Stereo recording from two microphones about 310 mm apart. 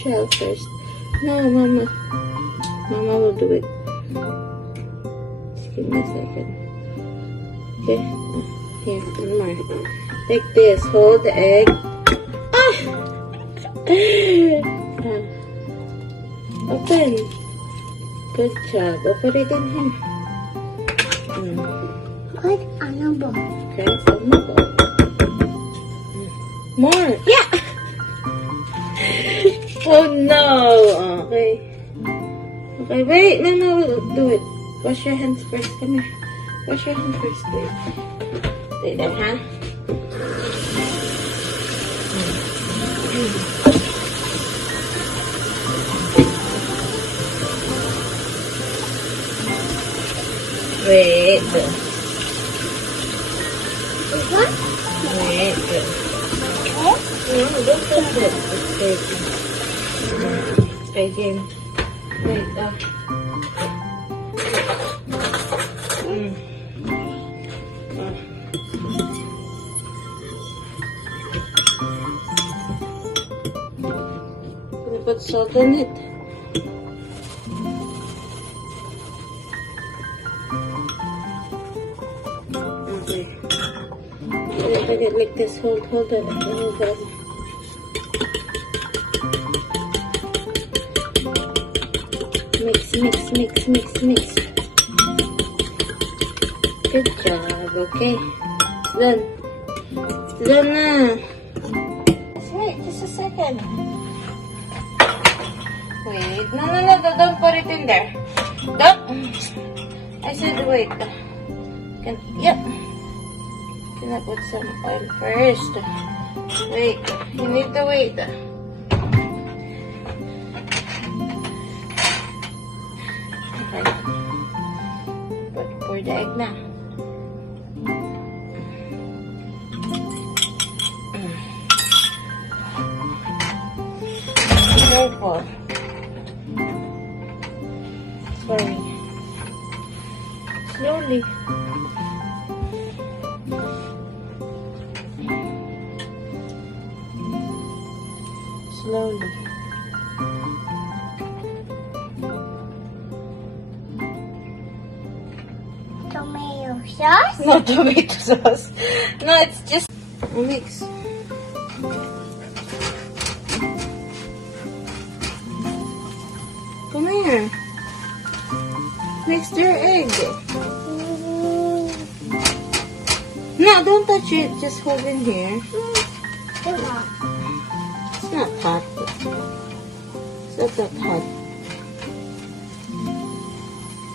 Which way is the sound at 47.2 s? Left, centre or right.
Centre.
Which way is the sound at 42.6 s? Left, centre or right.
Centre.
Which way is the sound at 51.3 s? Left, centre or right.
Centre.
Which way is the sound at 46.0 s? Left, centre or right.
Centre.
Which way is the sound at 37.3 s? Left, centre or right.
Centre.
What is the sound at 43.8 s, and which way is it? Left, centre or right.
Water tap, centre.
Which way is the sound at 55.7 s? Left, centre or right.
Centre.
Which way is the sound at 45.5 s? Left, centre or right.
Centre.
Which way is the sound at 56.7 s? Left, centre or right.
Centre.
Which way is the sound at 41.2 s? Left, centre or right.
Centre.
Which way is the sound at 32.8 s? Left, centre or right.
Centre.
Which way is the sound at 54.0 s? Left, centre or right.
Centre.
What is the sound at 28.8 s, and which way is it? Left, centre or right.
Music, centre.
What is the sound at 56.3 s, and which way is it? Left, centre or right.
Music, centre.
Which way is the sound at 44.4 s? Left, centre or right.
Centre.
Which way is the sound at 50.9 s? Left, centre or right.
Centre.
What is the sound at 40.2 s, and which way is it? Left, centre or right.
Music, centre.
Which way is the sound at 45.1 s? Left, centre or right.
Centre.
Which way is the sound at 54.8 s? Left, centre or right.
Centre.